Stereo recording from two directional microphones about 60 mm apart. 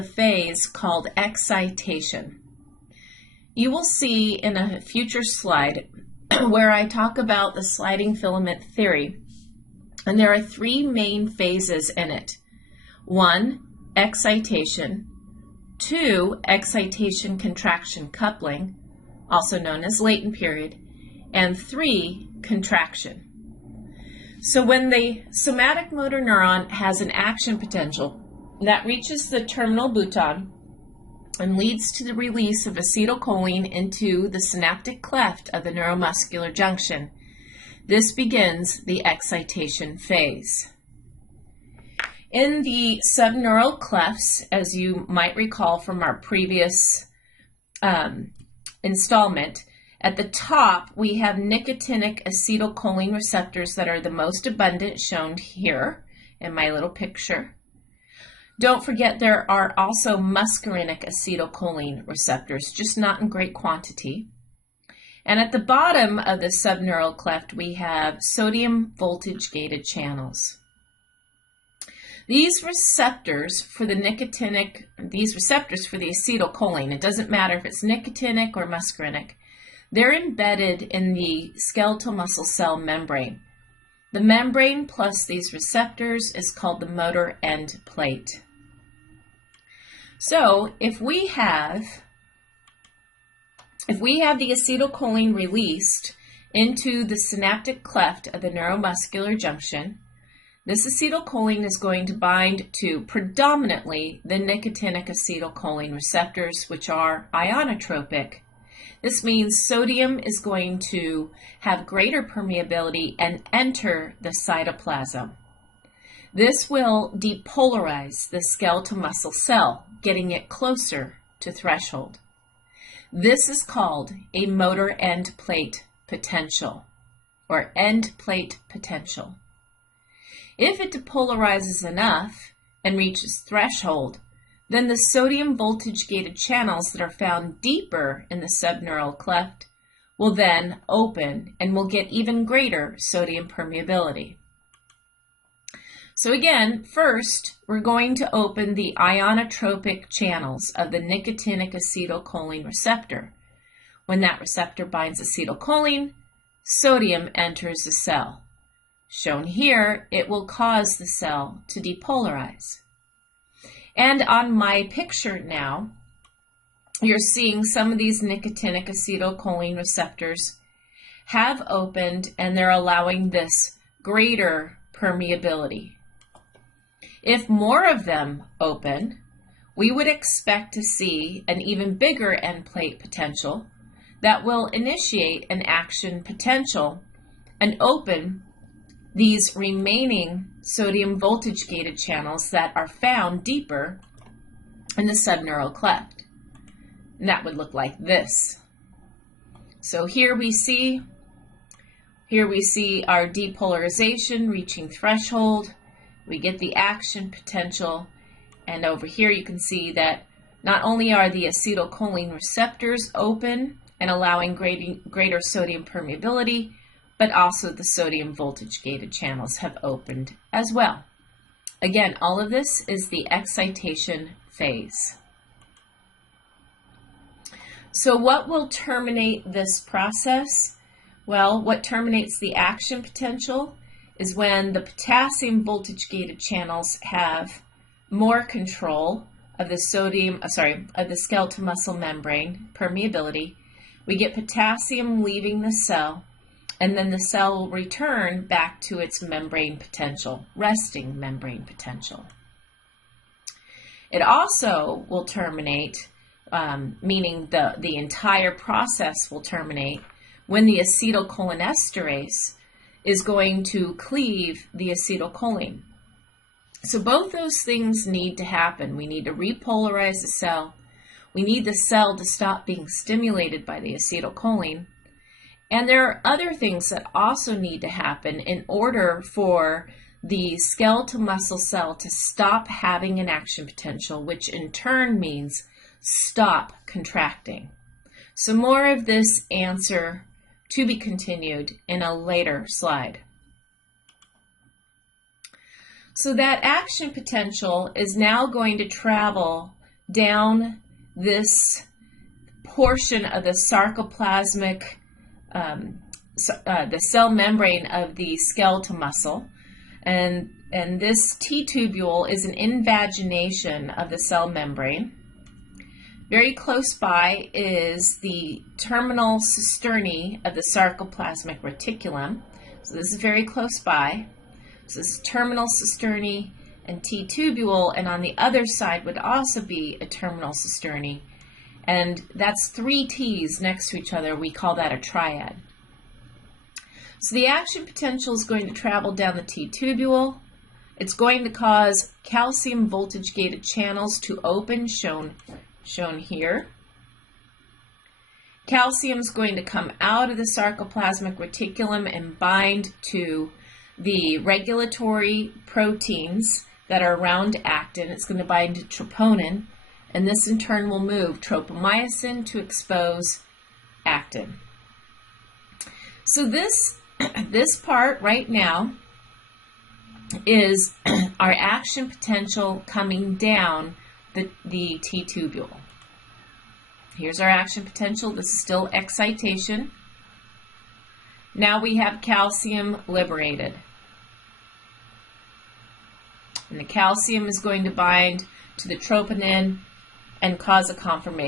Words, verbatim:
phase called excitation. You will see in a future slide where I talk about the sliding filament theory, and there are three main phases in it. One, excitation. Two, excitation-contraction coupling, also known as latent period. And three, contraction. So when the somatic motor neuron has an action potential that reaches the terminal bouton and leads to the release of acetylcholine into the synaptic cleft of the neuromuscular junction, this begins the excitation phase. In the subneural clefts, as you might recall from our previous um, installment, at the top, we have nicotinic acetylcholine receptors that are the most abundant, shown here in my little picture. Don't forget there are also muscarinic acetylcholine receptors, just not in great quantity. And at the bottom of the subneural cleft, we have sodium voltage-gated channels. These receptors for the nicotinic, these receptors for the acetylcholine, it doesn't matter if it's nicotinic or muscarinic, they're embedded in the skeletal muscle cell membrane. The membrane plus these receptors is called the motor end plate. So if we have, if we have the acetylcholine released into the synaptic cleft of the neuromuscular junction, this acetylcholine is going to bind to predominantly the nicotinic acetylcholine receptors, which are ionotropic. This means sodium is going to have greater permeability and enter the cytoplasm. This will depolarize the skeletal muscle cell, getting it closer to threshold. This is called a motor end plate potential, or end plate potential. If it depolarizes enough and reaches threshold, then the sodium voltage-gated channels that are found deeper in the subneural cleft will then open and will get even greater sodium permeability. So again, first, we're going to open the ionotropic channels of the nicotinic acetylcholine receptor. When that receptor binds acetylcholine, sodium enters the cell. Shown here, it will cause the cell to depolarize. And on my picture now, you're seeing some of these nicotinic acetylcholine receptors have opened, and they're allowing this greater permeability. If more of them open, we would expect to see an even bigger end plate potential that will initiate an action potential and open these remaining sodium voltage-gated channels that are found deeper in the subneural cleft. And that would look like this. So here we see Here we see our depolarization reaching threshold. We get the action potential, and over here you can see that not only are the acetylcholine receptors open and allowing greater sodium permeability, but also the sodium voltage gated channels have opened as well. Again, all of this is the excitation phase. So what will terminate this process? Well, what terminates the action potential is when the potassium voltage gated channels have more control of the sodium, uh, sorry, of the skeletal muscle membrane permeability. We get potassium leaving the cell, and then the cell will return back to its membrane potential, resting membrane potential. It also will terminate, um, meaning the, the entire process will terminate, when the acetylcholinesterase is going to cleave the acetylcholine. So both those things need to happen. We need to repolarize the cell. We need the cell to stop being stimulated by the acetylcholine. And there are other things that also need to happen in order for the skeletal muscle cell to stop having an action potential, which in turn means stop contracting. So more of this answer to be continued in a later slide. So that action potential is now going to travel down this portion of the sarcoplasmic, um, uh, the cell membrane of the skeletal muscle. And, and this T-tubule is an invagination of the cell membrane. Very close by is the terminal cisternae of the sarcoplasmic reticulum. So this is very close by. So this is terminal cisternae and T-tubule, and on the other side would also be a terminal cisternae. And that's three T's next to each other. We call that a triad. So the action potential is going to travel down the T-tubule. It's going to cause calcium voltage gated channels to open, shown shown here. Calcium is going to come out of the sarcoplasmic reticulum and bind to the regulatory proteins that are around actin. It's going to bind to troponin, and this in turn will move tropomyosin to expose actin. So this, this part right now is our action potential coming down the, the T-tubule. Here's our action potential. This is still excitation. Now we have calcium liberated. And the calcium is going to bind to the troponin and cause a conformation.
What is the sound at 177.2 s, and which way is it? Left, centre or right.
A woman's voice, left.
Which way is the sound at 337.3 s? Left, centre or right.
Left.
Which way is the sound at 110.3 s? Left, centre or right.
Left.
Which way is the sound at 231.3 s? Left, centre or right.
Left.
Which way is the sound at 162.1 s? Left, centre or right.
Left.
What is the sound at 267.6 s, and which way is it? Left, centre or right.
A woman's voice, left.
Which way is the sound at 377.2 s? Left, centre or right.
Left.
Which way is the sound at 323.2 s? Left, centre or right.
Left.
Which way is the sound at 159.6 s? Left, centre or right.
Left.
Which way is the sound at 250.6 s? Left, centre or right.
Left.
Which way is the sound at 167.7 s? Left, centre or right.
Left.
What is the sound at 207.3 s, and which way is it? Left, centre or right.
A woman's voice, left.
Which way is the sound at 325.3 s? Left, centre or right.
Left.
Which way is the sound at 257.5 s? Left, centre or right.
Left.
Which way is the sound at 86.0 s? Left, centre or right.
Left.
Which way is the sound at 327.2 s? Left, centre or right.
Left.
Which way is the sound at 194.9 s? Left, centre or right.
Left.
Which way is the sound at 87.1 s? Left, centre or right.
Left.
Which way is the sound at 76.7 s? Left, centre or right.
Left.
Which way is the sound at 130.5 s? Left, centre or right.
Left.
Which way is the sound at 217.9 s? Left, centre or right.
Left.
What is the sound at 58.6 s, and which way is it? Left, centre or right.
A woman's voice, left.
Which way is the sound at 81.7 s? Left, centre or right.
Left.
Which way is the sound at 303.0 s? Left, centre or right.
Left.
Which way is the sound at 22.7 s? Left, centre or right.
Left.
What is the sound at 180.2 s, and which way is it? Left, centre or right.
Speech, left.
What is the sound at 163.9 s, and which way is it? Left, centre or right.
Speech, left.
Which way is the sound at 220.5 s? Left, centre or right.
Left.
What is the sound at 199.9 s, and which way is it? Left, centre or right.
A woman's voice, left.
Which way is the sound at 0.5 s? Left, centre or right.
Left.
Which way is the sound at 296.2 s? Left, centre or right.
Left.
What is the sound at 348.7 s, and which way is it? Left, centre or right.
Speech, left.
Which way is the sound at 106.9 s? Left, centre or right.
Left.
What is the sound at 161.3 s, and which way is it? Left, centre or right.
A woman's voice, left.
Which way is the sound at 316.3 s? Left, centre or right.
Left.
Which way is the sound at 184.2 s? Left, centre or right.
Left.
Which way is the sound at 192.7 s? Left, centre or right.
Left.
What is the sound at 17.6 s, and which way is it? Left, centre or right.
A woman's voice, left.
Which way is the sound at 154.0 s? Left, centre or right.
Left.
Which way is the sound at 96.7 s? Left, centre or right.
Left.